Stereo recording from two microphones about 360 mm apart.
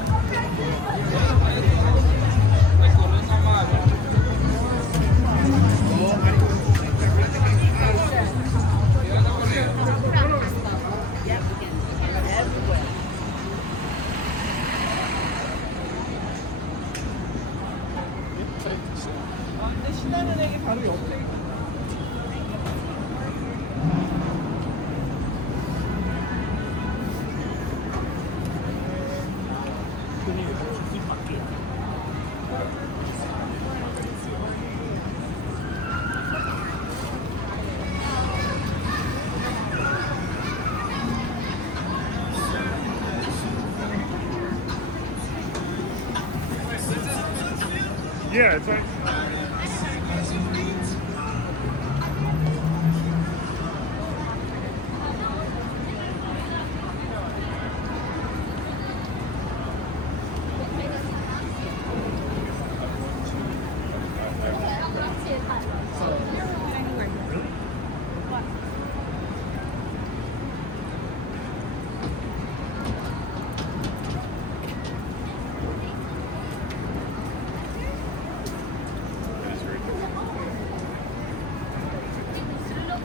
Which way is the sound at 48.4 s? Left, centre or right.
Right.